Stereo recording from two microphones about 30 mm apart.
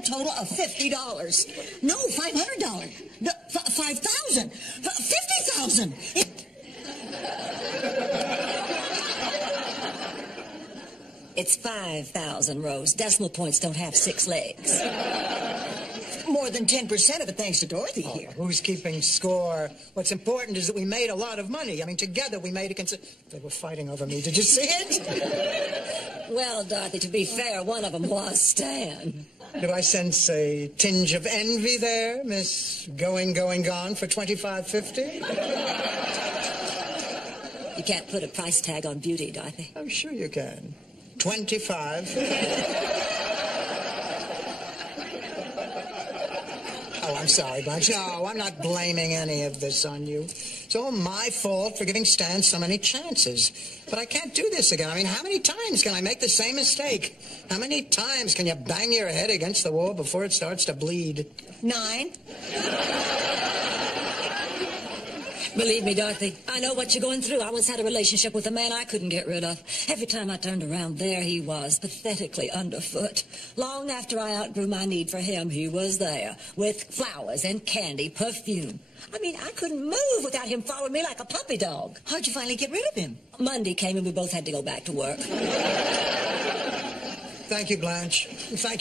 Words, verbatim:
total of fifty dollars. No, five hundred dollars. No, five thousand dollars. fifty thousand dollars. It's five thousand, Rose. Decimal points don't have six legs. More than ten percent of it thanks to Dorothy here. Oh, who's keeping score? What's important is that we made a lot of money. I mean, together we made a cons- They were fighting over me. Did you see it? Well, Dorothy, to be fair, one of them was Stan. Do I sense a tinge of envy there, Miss Going, Going, Gone for twenty-five fifty? You can't put a price tag on beauty, Dorothy. I'm sure you can. twenty-five. Oh, I'm sorry, Bunch. No, I'm not blaming any of this on you. It's all my fault for giving Stan so many chances. But I can't do this again. I mean, how many times can I make the same mistake? How many times can you bang your head against the wall before it starts to bleed? Nine. Believe me, Dorothy, I know what you're going through. I once had a relationship with a man I couldn't get rid of. Every time I turned around, there he was, pathetically underfoot. Long after I outgrew my need for him, he was there, with flowers and candy, perfume. I mean, I couldn't move without him following me like a puppy dog. How'd you finally get rid of him? Monday came and we both had to go back to work. Thank you, Blanche. Thank you.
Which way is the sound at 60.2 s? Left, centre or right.
Right.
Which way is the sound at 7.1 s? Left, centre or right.
Right.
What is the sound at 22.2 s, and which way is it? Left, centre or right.
A man's voice, right.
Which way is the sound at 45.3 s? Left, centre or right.
Right.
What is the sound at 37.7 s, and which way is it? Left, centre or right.
A man's voice, centre.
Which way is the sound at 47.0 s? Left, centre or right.
Right.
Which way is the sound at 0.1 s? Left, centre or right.
Centre.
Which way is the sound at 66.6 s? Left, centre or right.
Centre.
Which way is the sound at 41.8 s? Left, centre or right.
Right.